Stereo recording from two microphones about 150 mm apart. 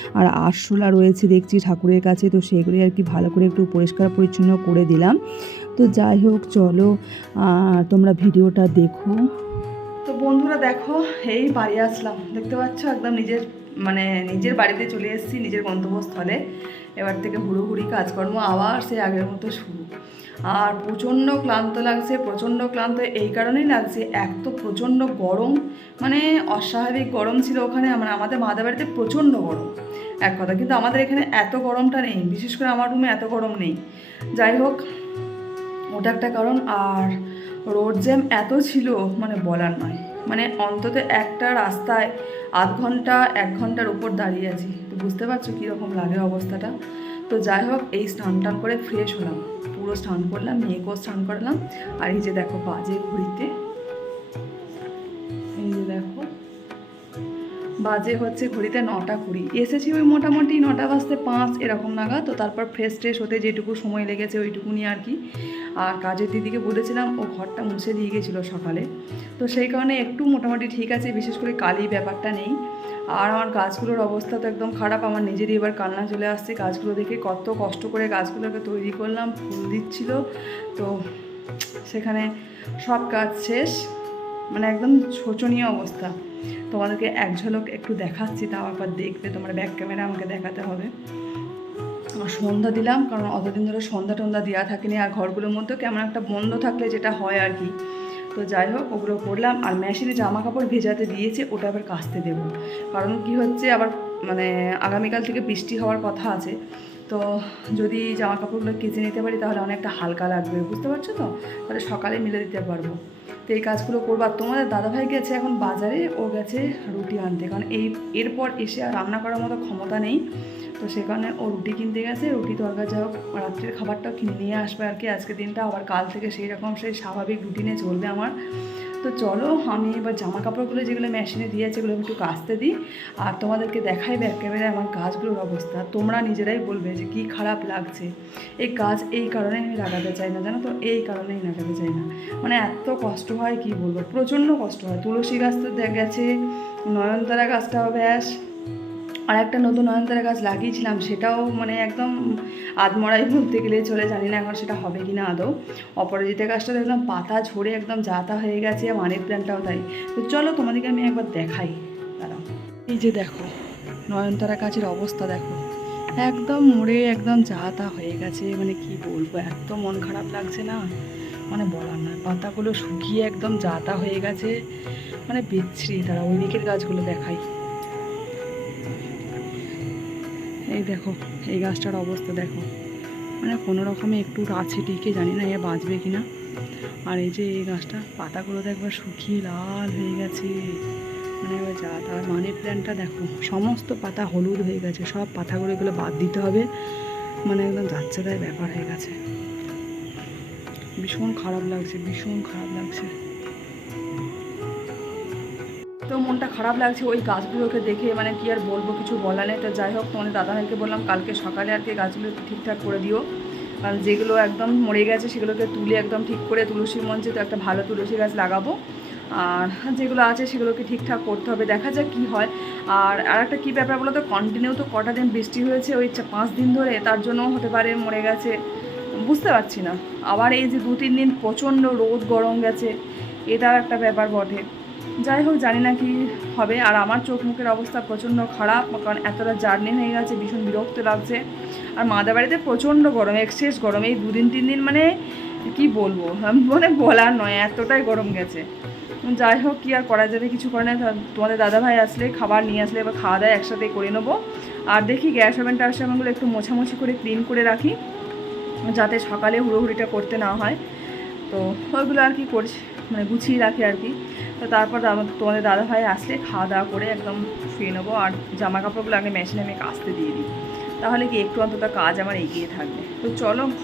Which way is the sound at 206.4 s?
5° left (ahead or behind).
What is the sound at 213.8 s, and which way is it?
Speech, 5° left (ahead or behind).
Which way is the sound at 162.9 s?
Centre (ahead or behind).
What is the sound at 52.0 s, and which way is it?
A woman's voice, 15° left (ahead or behind).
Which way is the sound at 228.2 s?
5° left (ahead or behind).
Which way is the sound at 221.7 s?
5° left (ahead or behind).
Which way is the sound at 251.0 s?
Centre (ahead or behind).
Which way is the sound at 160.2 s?
10° left (ahead or behind).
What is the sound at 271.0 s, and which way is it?
Speech, 10° left (ahead or behind).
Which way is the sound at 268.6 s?
5° left (ahead or behind).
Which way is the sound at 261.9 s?
5° left (ahead or behind).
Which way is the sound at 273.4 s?
15° left (ahead or behind).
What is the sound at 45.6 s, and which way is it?
A woman's voice, 5° left (ahead or behind).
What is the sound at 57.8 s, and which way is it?
A woman's voice, 5° left (ahead or behind).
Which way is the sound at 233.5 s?
10° left (ahead or behind).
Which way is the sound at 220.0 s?
5° left (ahead or behind).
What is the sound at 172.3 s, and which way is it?
Speech, 5° left (ahead or behind).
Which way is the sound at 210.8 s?
5° left (ahead or behind).